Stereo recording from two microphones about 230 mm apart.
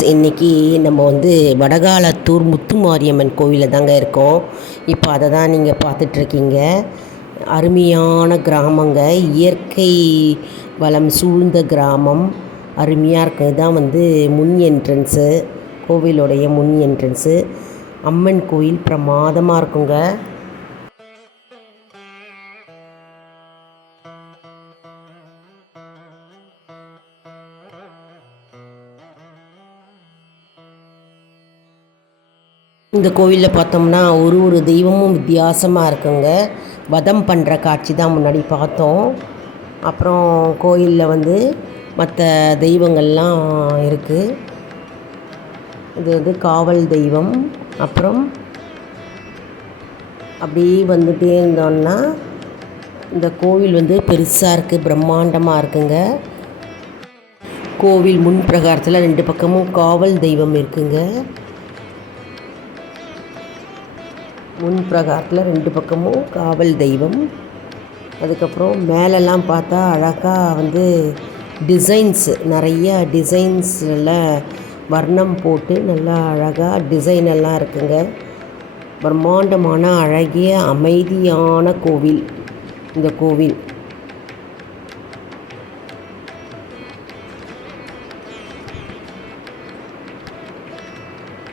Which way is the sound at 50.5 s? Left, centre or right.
Left.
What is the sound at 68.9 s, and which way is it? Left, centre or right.
Speech, left.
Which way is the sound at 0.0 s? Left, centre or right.
Left.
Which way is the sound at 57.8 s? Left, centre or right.
Left.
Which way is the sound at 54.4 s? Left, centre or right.
Left.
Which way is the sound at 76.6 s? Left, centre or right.
Left.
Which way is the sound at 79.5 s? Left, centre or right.
Left.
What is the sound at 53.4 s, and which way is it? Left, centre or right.
Speech, centre.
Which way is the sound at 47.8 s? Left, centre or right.
Left.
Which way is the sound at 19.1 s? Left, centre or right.
Left.